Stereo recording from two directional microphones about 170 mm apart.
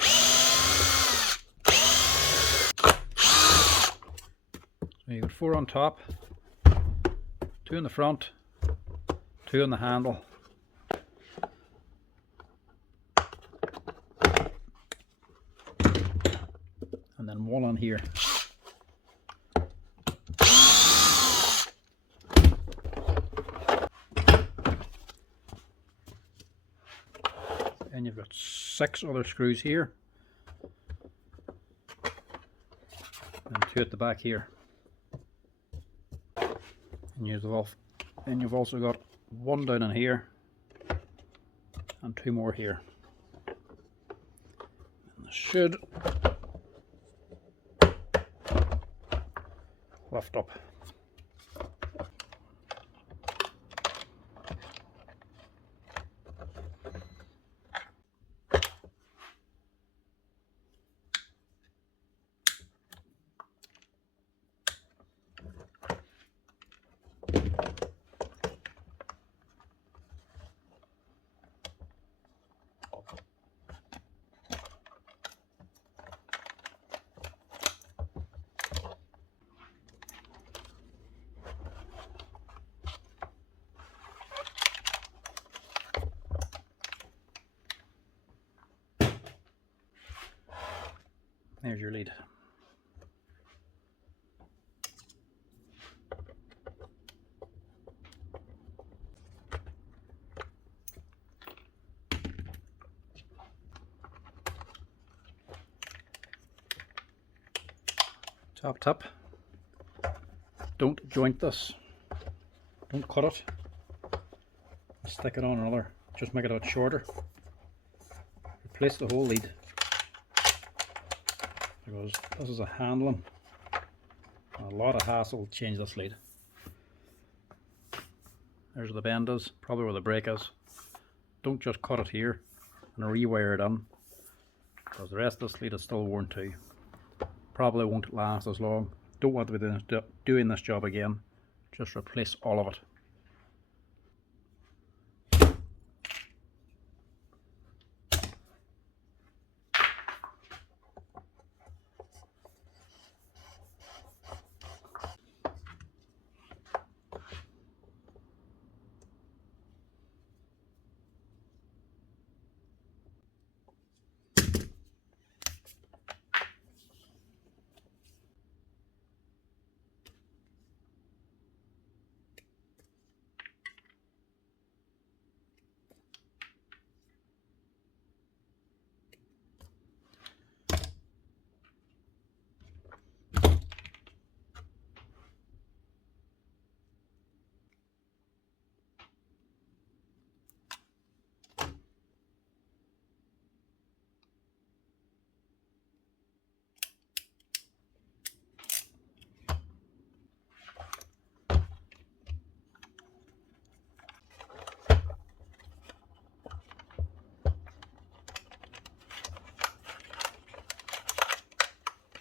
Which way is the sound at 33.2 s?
10° right (ahead or behind).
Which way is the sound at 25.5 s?
40° left (ahead or behind).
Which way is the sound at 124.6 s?
65° right (ahead or behind).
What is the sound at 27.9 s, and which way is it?
Speech, 20° right (ahead or behind).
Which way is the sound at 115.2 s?
60° right (ahead or behind).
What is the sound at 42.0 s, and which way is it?
Speech, 20° right (ahead or behind).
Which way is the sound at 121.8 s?
60° right (ahead or behind).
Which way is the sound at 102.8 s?
10° left (ahead or behind).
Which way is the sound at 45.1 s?
45° right (ahead or behind).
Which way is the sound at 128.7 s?
10° right (ahead or behind).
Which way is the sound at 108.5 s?
35° left (ahead or behind).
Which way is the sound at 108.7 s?
15° left (ahead or behind).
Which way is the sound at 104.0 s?
15° left (ahead or behind).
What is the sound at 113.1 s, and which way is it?
Speech, 50° right (ahead or behind).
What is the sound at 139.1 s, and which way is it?
Speech, 10° right (ahead or behind).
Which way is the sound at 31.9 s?
25° right (ahead or behind).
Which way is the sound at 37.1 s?
25° right (ahead or behind).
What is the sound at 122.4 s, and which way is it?
Speech, 60° right (ahead or behind).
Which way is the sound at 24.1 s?
40° left (ahead or behind).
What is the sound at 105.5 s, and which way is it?
Computer keyboard, 10° left (ahead or behind).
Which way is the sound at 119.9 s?
20° right (ahead or behind).